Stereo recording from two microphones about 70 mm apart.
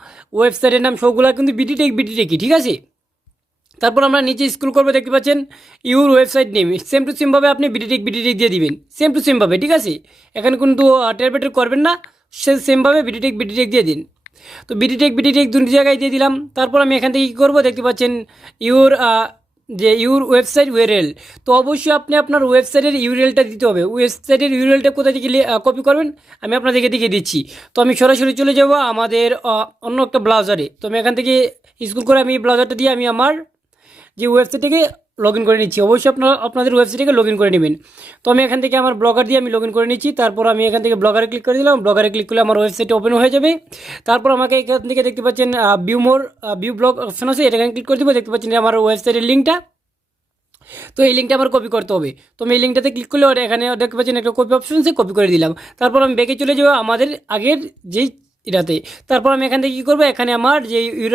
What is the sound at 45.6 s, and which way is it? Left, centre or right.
Speech, right.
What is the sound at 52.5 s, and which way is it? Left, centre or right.
Speech, right.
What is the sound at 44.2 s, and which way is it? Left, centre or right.
Speech, right.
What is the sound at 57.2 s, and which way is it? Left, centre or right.
Speech, right.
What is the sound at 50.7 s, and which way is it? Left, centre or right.
Speech, right.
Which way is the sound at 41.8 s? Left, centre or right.
Right.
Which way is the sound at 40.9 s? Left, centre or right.
Right.